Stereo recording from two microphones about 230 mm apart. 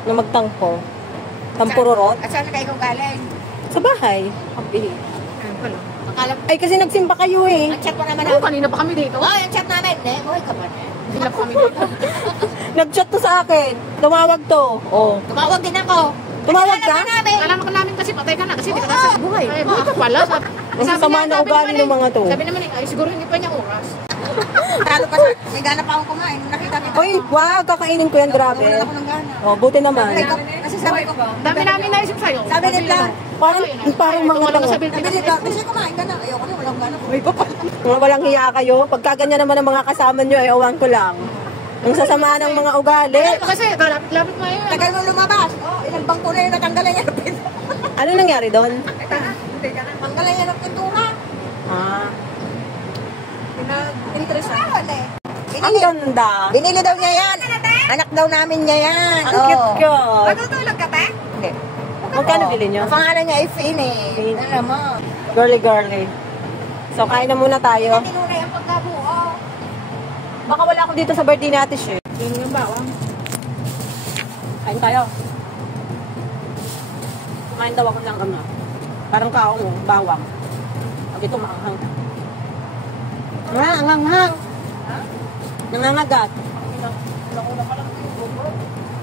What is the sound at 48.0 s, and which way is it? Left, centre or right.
Speech, left.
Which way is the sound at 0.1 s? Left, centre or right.
Left.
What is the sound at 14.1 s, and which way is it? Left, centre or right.
A woman's voice, left.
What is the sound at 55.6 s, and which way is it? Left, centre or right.
Speech, centre.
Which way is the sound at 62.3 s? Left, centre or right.
Centre.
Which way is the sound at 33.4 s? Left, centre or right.
Left.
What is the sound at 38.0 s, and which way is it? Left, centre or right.
A man's voice, left.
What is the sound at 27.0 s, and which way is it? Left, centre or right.
A woman's voice, centre.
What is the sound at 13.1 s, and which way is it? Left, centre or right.
A woman's voice, centre.